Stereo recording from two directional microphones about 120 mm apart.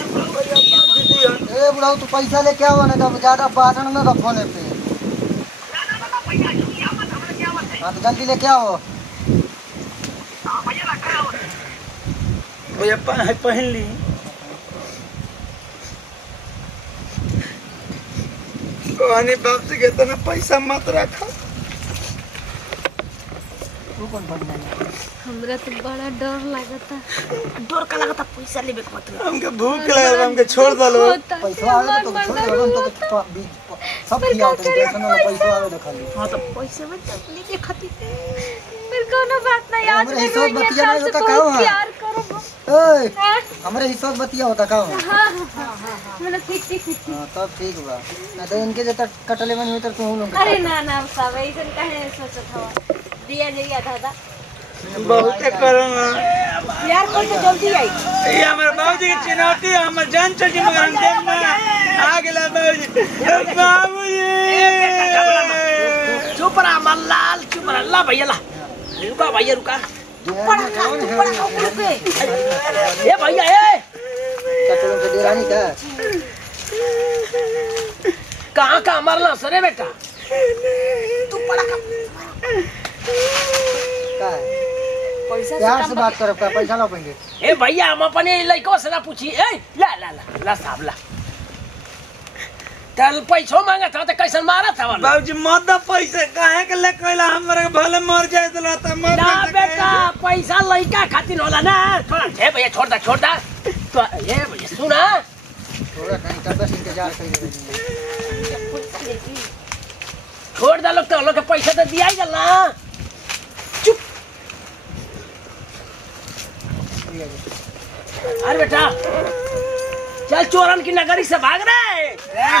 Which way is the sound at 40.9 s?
10° left (ahead or behind).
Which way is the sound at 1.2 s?
5° left (ahead or behind).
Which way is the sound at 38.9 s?
5° left (ahead or behind).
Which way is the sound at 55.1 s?
5° left (ahead or behind).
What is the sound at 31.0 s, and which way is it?
Speech, 5° left (ahead or behind).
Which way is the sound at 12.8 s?
5° left (ahead or behind).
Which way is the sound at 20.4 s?
10° left (ahead or behind).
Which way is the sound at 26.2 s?
5° left (ahead or behind).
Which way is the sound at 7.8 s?
10° left (ahead or behind).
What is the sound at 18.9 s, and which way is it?
Speech, 10° left (ahead or behind).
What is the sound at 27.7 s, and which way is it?
Speech, 5° left (ahead or behind).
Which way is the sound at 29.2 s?
20° left (ahead or behind).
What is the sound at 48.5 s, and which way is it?
Speech, 10° left (ahead or behind).